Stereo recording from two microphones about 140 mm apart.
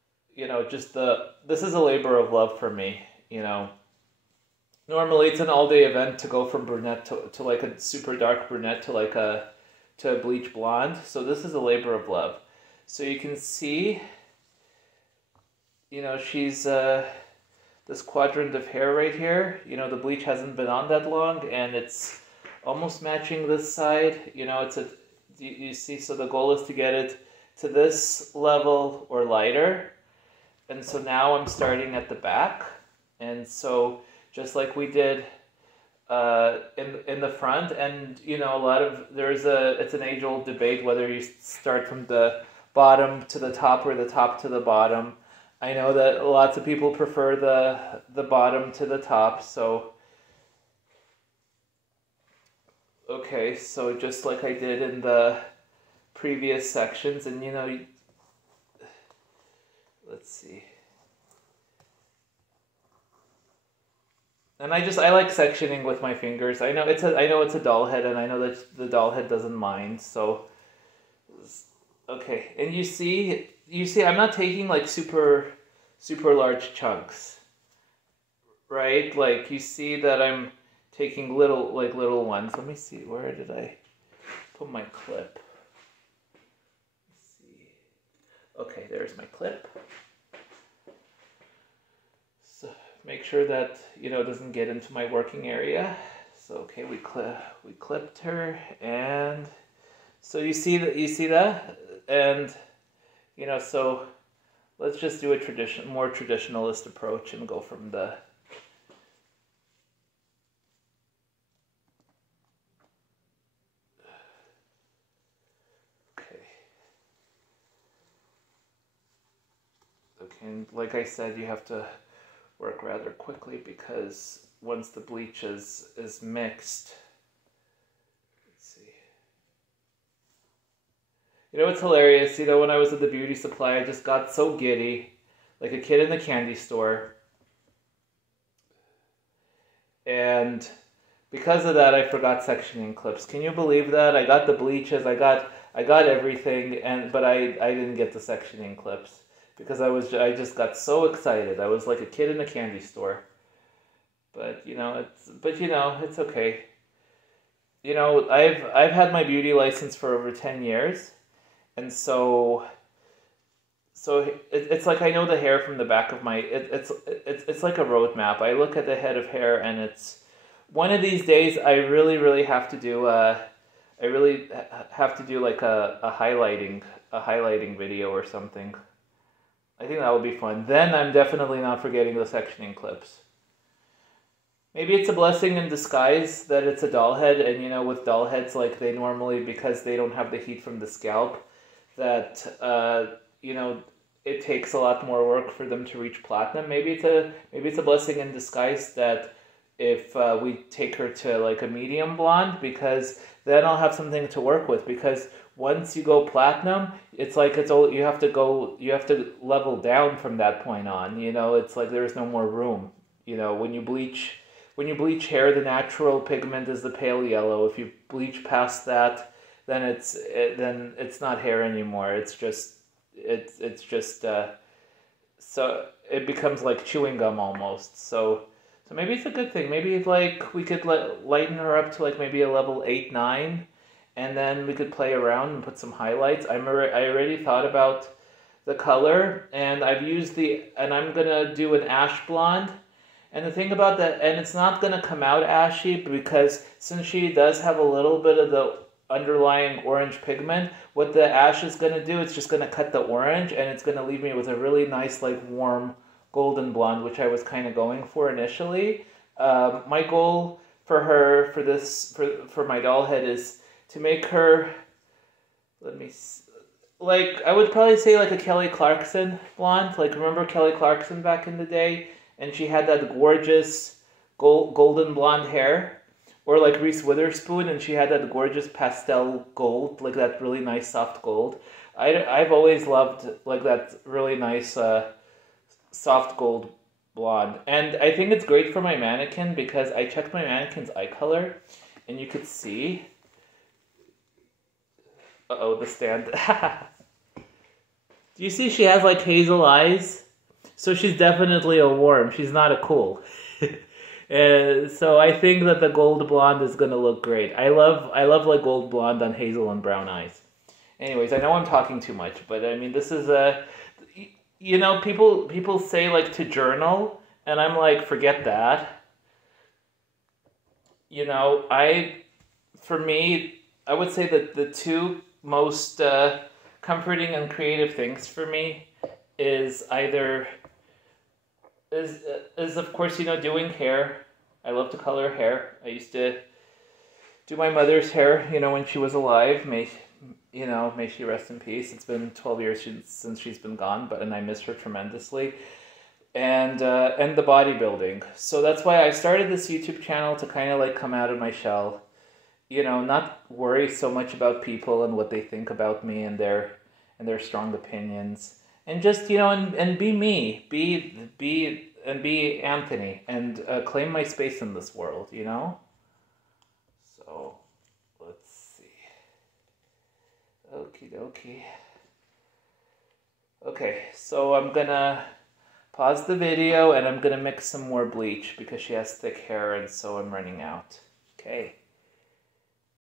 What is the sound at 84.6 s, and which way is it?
Speech, centre (ahead or behind).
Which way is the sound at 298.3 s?
55° left (ahead or behind).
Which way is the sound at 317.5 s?
Centre (ahead or behind).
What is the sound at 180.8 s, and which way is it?
Speech, 20° right (ahead or behind).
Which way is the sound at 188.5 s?
20° left (ahead or behind).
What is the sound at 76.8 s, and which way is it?
Speech, 35° left (ahead or behind).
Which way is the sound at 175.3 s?
15° right (ahead or behind).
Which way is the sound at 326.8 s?
Centre (ahead or behind).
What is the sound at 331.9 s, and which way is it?
Speech, centre (ahead or behind).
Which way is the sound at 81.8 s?
30° left (ahead or behind).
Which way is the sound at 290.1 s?
50° left (ahead or behind).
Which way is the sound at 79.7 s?
30° left (ahead or behind).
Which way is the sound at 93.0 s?
60° left (ahead or behind).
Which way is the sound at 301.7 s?
45° left (ahead or behind).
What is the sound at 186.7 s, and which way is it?
Speech, 50° left (ahead or behind).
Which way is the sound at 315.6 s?
10° left (ahead or behind).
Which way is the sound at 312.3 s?
20° right (ahead or behind).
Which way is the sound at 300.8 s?
55° left (ahead or behind).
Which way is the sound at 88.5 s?
25° left (ahead or behind).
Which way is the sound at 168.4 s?
15° right (ahead or behind).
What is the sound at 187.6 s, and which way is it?
Speech, 35° left (ahead or behind).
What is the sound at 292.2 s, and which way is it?
Speech, 20° right (ahead or behind).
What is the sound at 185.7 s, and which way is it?
Speech, 25° left (ahead or behind).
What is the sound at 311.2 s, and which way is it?
Speech, 20° left (ahead or behind).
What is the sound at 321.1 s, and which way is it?
Speech, centre (ahead or behind).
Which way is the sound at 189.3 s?
20° right (ahead or behind).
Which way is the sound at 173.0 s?
35° left (ahead or behind).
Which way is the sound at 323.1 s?
15° right (ahead or behind).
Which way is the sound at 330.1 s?
Centre (ahead or behind).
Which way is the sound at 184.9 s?
10° left (ahead or behind).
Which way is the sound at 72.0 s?
45° left (ahead or behind).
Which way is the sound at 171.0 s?
20° right (ahead or behind).